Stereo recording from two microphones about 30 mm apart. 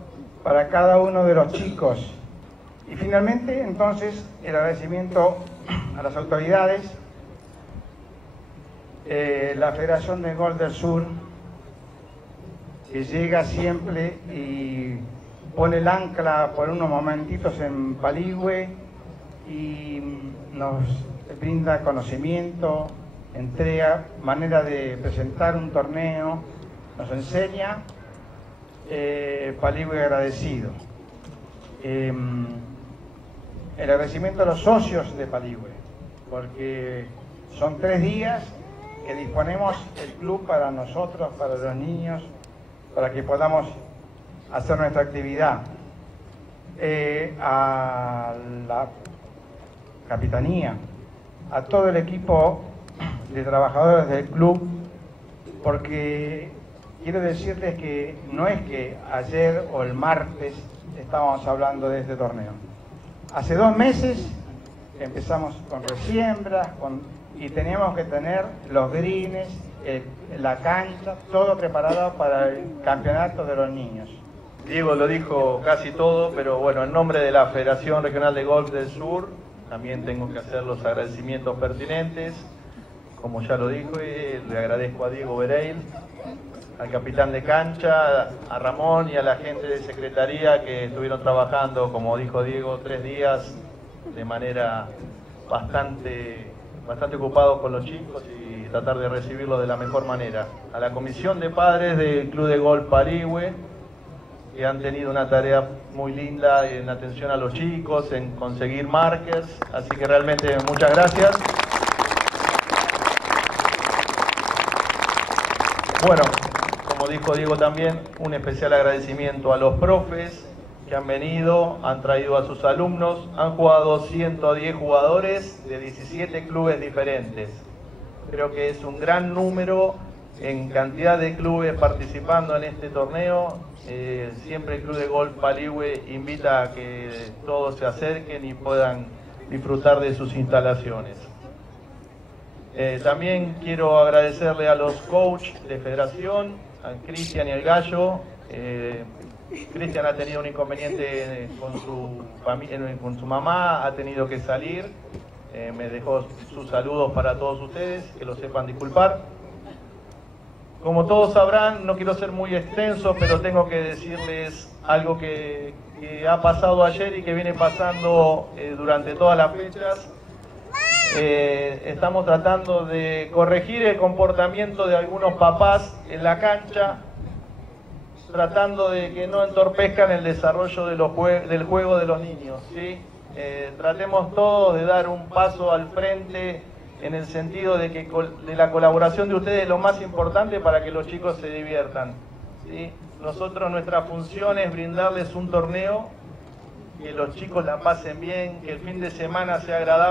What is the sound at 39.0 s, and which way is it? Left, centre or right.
A man's voice, left.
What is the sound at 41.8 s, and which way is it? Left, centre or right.
A man's voice, left.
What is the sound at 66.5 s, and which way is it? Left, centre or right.
Speech, centre.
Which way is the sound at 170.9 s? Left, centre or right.
Left.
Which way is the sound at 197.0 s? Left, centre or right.
Left.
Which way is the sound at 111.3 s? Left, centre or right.
Left.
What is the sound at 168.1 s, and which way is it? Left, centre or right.
A man's voice, centre.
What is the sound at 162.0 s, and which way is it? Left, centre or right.
A man's voice, centre.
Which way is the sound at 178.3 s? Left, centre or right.
Left.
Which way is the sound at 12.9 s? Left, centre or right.
Left.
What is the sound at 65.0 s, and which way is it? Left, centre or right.
A man's voice, left.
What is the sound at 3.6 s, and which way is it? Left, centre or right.
A man's voice, left.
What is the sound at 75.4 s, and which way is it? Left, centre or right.
A man's voice, left.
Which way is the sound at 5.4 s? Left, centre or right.
Left.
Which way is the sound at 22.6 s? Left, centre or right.
Centre.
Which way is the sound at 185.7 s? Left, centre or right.
Left.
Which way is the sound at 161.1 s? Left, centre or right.
Centre.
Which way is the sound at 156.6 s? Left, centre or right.
Centre.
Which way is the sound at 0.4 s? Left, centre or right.
Left.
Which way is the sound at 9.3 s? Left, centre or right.
Left.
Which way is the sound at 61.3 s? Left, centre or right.
Centre.